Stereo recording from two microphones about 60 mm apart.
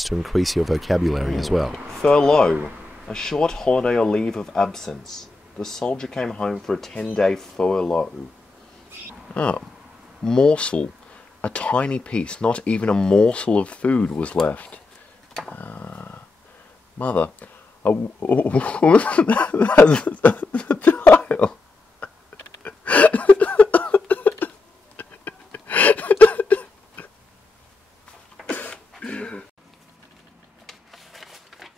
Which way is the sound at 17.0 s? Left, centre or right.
Left.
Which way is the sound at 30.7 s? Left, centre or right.
Centre.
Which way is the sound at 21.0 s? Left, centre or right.
Left.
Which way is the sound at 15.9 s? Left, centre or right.
Left.